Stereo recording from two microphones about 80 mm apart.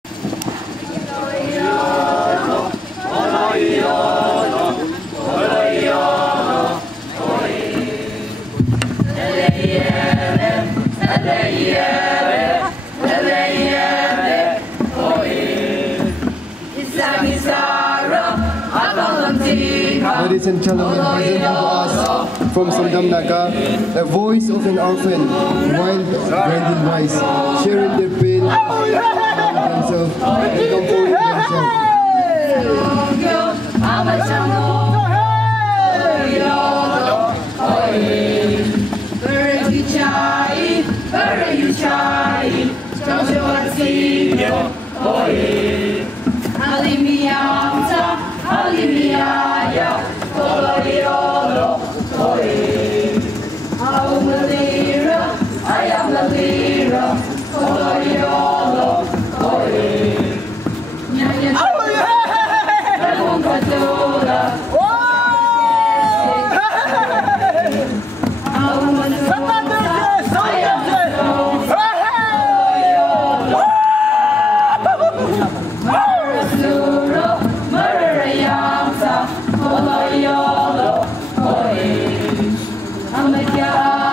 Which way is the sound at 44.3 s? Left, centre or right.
Centre.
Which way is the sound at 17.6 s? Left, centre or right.
Right.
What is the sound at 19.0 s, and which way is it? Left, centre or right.
Chant, right.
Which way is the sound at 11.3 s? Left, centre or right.
Centre.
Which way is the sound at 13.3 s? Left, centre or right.
Right.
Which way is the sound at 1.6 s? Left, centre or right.
Centre.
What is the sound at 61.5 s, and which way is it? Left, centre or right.
Chatter, centre.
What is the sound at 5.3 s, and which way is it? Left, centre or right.
Chant, centre.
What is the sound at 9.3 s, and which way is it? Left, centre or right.
Music, centre.